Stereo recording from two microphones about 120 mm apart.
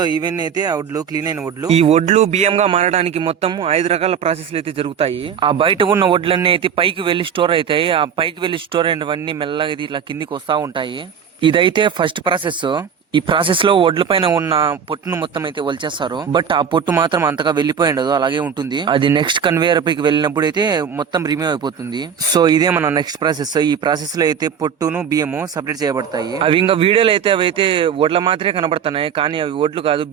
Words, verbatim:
ఇవన్నీ అయితే వడ్లు క్లీన్ అయిన వడ్లు. ఈ వడ్లు బియ్యంగా మారడానికి మొత్తం ఐదు రకాల ప్రాసెస్లు అయితే జరుగుతాయి. ఆ బయట ఉన్న వడ్లన్నీ అయితే పైకి వెళ్లి స్టోర్ అవుతాయి. ఆ పైకి వెళ్లి స్టోర్ అయినవన్నీ మెల్లగా ఇట్లా కిందికి వస్తా ఉంటాయి. ఇదైతే ఫస్ట్ ప్రాసెస్. ఈ ప్రాసెస్ లో వడ్ల పైన ఉన్న పొట్టును మొత్తం అయితే వలిచేస్తారు. బట్ ఆ పొట్టు మాత్రం అంతగా వెళ్లిపోయి ఉండదు, అలాగే ఉంటుంది. అది నెక్స్ట్ కన్వేయర్ పైకి వెళ్ళినప్పుడు అయితే మొత్తం రిమూవ్ అయిపోతుంది. సో ఇదే మన నెక్స్ట్ ప్రాసెస్. ఈ ప్రాసెస్ లో అయితే పొట్టును బియ్యము సపరేట్ చేయబడతాయి. అవి ఇంకా వీడియోలో అయితే అవి అయితే వడ్ల మాత్రమే కనబడుతున్నాయి, కానీ అవి వడ్లు కాదు.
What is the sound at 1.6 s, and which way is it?
Speech, 60° right (ahead or behind).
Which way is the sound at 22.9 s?
35° right (ahead or behind).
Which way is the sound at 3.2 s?
55° right (ahead or behind).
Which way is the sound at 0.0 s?
40° right (ahead or behind).